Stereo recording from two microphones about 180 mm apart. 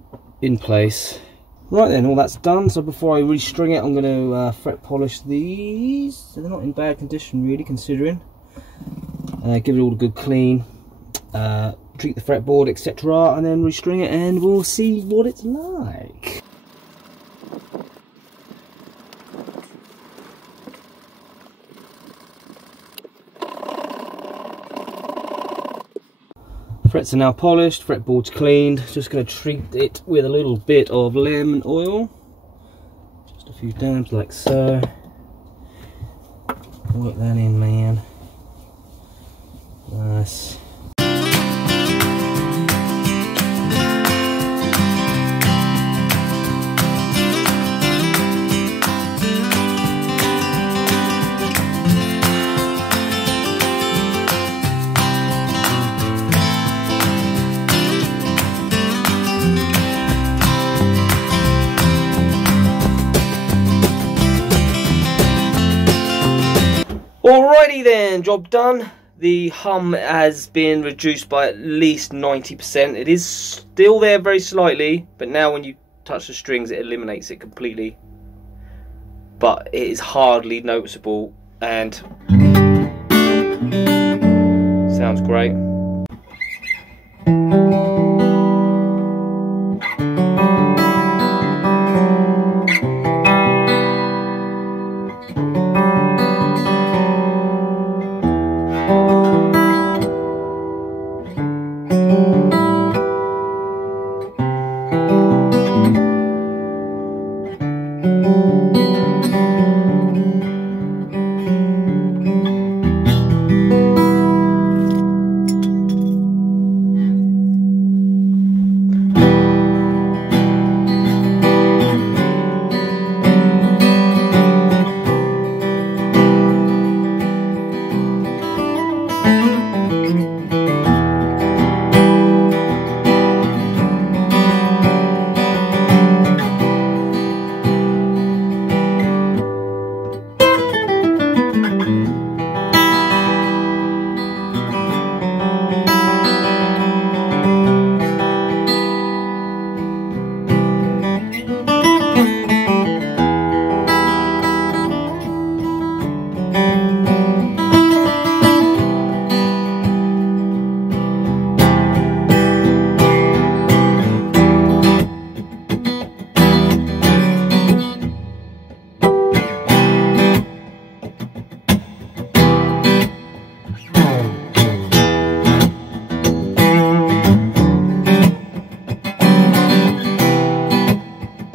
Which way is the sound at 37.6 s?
35° right (ahead or behind).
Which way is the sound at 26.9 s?
5° right (ahead or behind).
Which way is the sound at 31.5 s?
30° right (ahead or behind).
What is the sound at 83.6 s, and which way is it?
Guitar, 10° left (ahead or behind).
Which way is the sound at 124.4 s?
15° left (ahead or behind).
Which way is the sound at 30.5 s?
5° left (ahead or behind).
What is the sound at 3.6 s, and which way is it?
Speech, 25° right (ahead or behind).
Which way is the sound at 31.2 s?
15° right (ahead or behind).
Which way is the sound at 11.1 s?
25° right (ahead or behind).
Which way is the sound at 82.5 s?
10° left (ahead or behind).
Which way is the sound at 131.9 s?
10° left (ahead or behind).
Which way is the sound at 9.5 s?
30° right (ahead or behind).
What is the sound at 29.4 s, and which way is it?
Speech, 15° left (ahead or behind).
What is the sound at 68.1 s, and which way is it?
Speech, 5° left (ahead or behind).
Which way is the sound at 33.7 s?
20° right (ahead or behind).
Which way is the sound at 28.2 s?
5° left (ahead or behind).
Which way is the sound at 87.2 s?
10° left (ahead or behind).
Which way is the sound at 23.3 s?
Centre (ahead or behind).